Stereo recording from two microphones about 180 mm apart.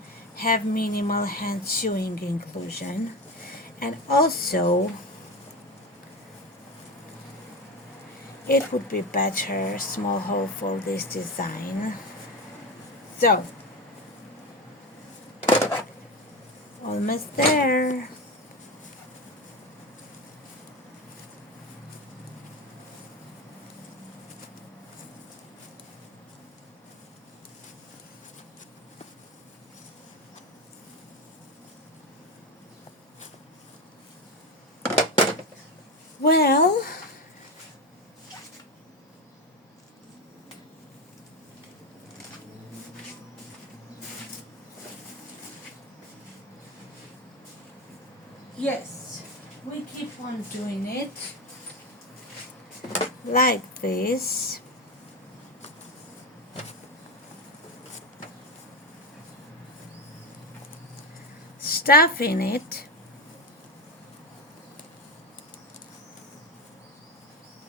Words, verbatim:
have minimal hand sewing inclusion, and also it would be better small hole for this design. So almost there. Well, yes, we keep on doing it like this. Stuffing it.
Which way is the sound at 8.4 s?
55° left (ahead or behind).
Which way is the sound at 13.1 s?
55° left (ahead or behind).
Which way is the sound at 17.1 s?
50° left (ahead or behind).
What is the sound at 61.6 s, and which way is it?
A woman's voice, 55° left (ahead or behind).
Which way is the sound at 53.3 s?
55° left (ahead or behind).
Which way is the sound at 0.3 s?
55° left (ahead or behind).